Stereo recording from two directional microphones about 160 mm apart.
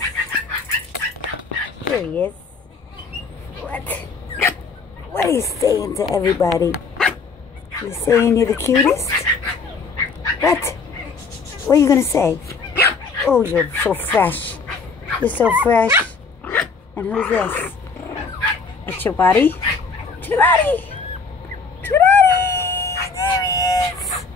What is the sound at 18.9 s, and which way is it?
Speech, 10° left (ahead or behind).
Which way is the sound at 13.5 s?
10° left (ahead or behind).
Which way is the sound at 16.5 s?
10° left (ahead or behind).